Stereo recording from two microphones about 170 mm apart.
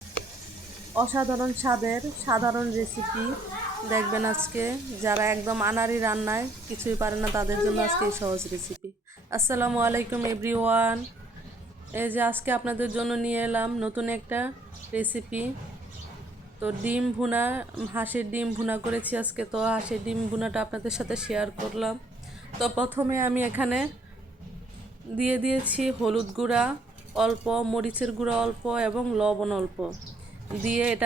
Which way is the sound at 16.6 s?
10° right (ahead or behind).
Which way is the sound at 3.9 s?
15° right (ahead or behind).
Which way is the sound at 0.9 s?
15° right (ahead or behind).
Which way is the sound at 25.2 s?
10° right (ahead or behind).